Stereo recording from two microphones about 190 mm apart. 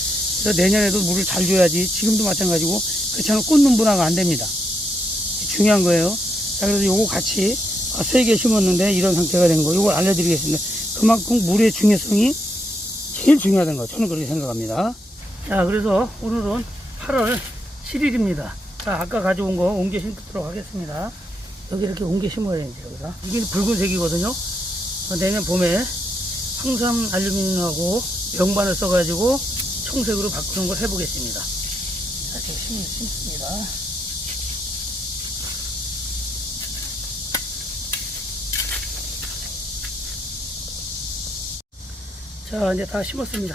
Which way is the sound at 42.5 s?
5° right (ahead or behind).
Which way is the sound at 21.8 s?
20° right (ahead or behind).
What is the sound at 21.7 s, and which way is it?
Speech, 25° right (ahead or behind).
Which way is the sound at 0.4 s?
Centre (ahead or behind).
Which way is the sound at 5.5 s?
Centre (ahead or behind).